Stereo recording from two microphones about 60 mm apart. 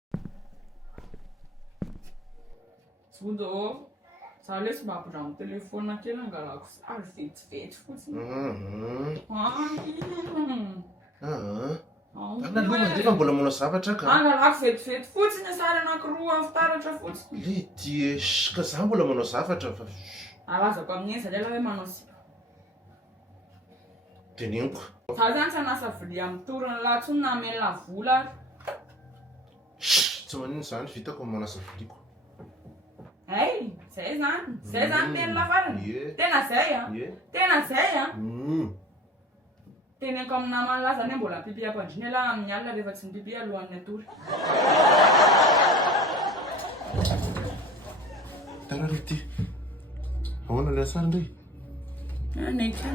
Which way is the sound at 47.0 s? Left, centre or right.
Left.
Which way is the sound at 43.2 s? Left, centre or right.
Right.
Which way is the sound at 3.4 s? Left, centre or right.
Right.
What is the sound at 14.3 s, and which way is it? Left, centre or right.
Speech, right.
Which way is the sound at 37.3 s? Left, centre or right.
Right.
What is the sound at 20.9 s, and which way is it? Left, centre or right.
A woman's voice, right.